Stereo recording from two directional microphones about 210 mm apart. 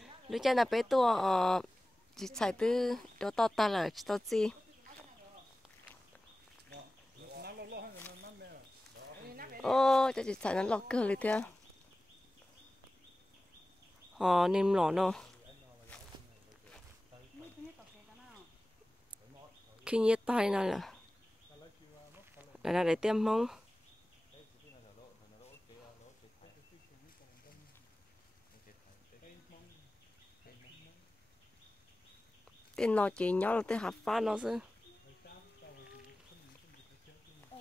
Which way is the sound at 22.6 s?
Centre (ahead or behind).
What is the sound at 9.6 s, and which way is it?
Speech, centre (ahead or behind).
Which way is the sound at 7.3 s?
50° right (ahead or behind).